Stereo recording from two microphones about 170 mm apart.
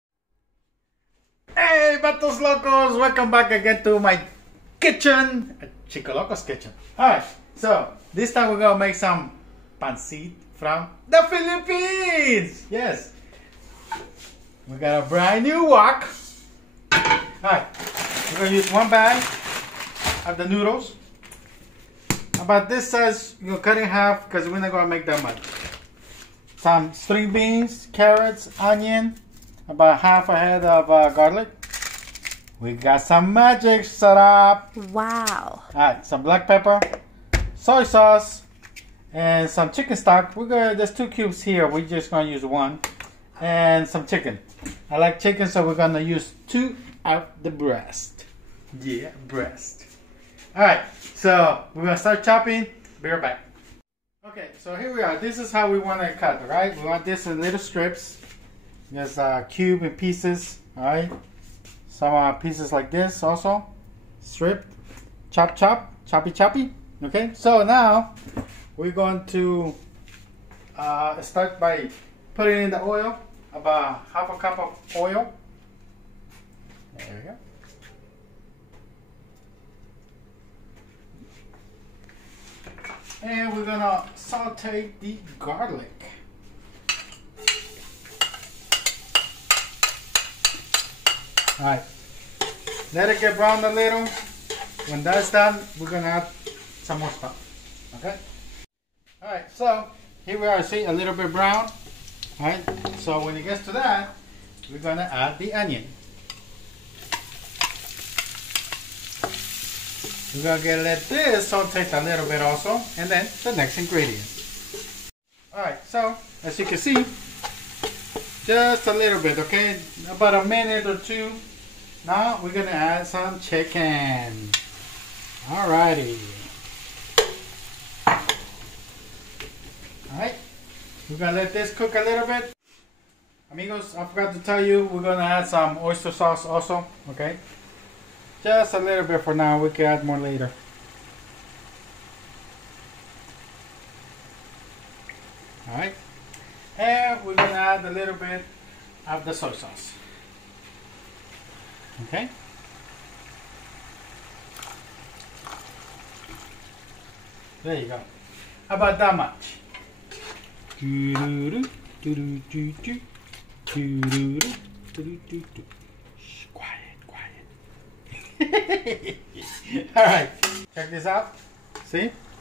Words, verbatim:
Hey, Vatos Locos! Welcome back again to my kitchen, Chico Loco's kitchen. Alright, so this time we're gonna make some pancit from the Philippines! Yes! We got a brand new wok. Alright, we're gonna use one bag of the noodles. About this size, you're gonna cut in half because we're not gonna make that much. Some string beans, carrots, onion, about half a head of uh, garlic. We got some magic set up. Wow. Alright, some black pepper, soy sauce, and some chicken stock. We're gonna, there's two cubes here. We're just gonna use one. And some chicken. I like chicken, so we're gonna use two of the breast. Yeah, breast. Alright, so we're gonna start chopping. Be right back. Okay, so here we are. This is how we want to cut, right? We want this in little strips. Just uh, cube in pieces, alright? Some uh, pieces like this also. Strip. Chop, chop. Choppy, choppy. Okay, so now we're going to uh, start by putting in the oil. About half a cup of oil. There we go. And we're gonna saute the garlic. Alright. Let it get brown a little. When that's done, we're gonna add some more stuff. Okay? Alright, so here we are, see, a little bit brown. Alright, so when it gets to that, we're gonna add the onion. We're gonna get let this saute a little bit also, and then the next ingredient. Alright, so as you can see, just a little bit, okay? About a minute or two. Now we're gonna add some chicken. Alrighty. Alright. We're gonna let this cook a little bit. Amigos, I forgot to tell you, we're gonna add some oyster sauce also, okay? Just a little bit for now, we can add more later. Alright. And we're gonna add a little bit of the soy sauce. Okay? There you go. About that much. Shh, quiet, quiet. Alright, check this out. See?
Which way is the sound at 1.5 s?
10° left (ahead or behind).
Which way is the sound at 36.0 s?
35° right (ahead or behind).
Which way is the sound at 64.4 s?
30° right (ahead or behind).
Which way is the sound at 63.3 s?
10° right (ahead or behind).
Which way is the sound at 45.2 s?
25° right (ahead or behind).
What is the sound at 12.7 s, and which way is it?
Speech, 10° left (ahead or behind).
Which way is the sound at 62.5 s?
30° right (ahead or behind).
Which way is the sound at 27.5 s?
40° right (ahead or behind).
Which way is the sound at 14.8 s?
10° right (ahead or behind).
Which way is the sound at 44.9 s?
40° right (ahead or behind).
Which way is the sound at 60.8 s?
35° right (ahead or behind).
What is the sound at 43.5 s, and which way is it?
Speech, 20° right (ahead or behind).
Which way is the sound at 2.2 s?
Centre (ahead or behind).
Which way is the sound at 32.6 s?
30° right (ahead or behind).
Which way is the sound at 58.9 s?
50° right (ahead or behind).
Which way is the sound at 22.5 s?
5° right (ahead or behind).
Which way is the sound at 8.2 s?
5° left (ahead or behind).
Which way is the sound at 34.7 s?
Centre (ahead or behind).